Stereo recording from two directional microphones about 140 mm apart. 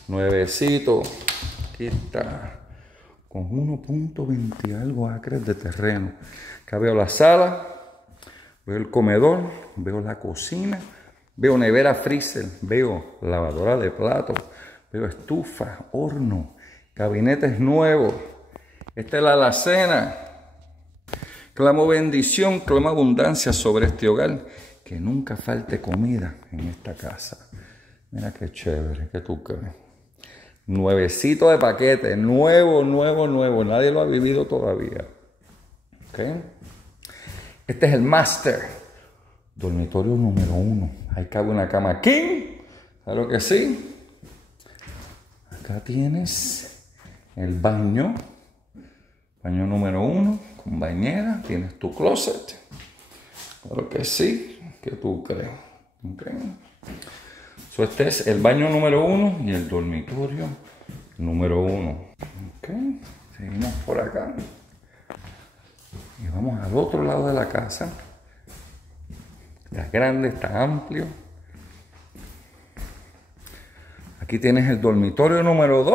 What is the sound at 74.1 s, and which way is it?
Speech, 15° left (ahead or behind).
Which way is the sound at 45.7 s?
35° left (ahead or behind).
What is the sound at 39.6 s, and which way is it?
A man's voice, 15° left (ahead or behind).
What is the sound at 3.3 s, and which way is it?
Speech, 10° left (ahead or behind).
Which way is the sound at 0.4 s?
20° right (ahead or behind).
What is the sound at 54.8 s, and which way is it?
Speech, 20° left (ahead or behind).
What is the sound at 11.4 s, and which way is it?
Speech, 5° left (ahead or behind).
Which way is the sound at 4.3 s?
30° left (ahead or behind).